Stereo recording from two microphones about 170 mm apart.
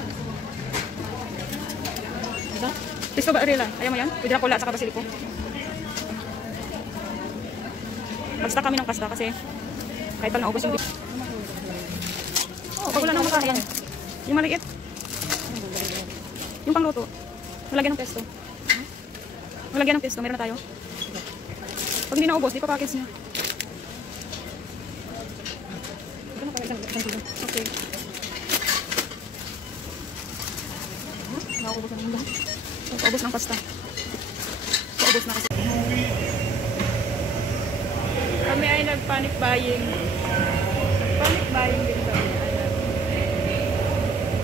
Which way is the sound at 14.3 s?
5° right (ahead or behind).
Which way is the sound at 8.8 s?
5° right (ahead or behind).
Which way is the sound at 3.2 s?
5° left (ahead or behind).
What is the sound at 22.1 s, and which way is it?
Speech, centre (ahead or behind).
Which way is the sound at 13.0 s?
25° right (ahead or behind).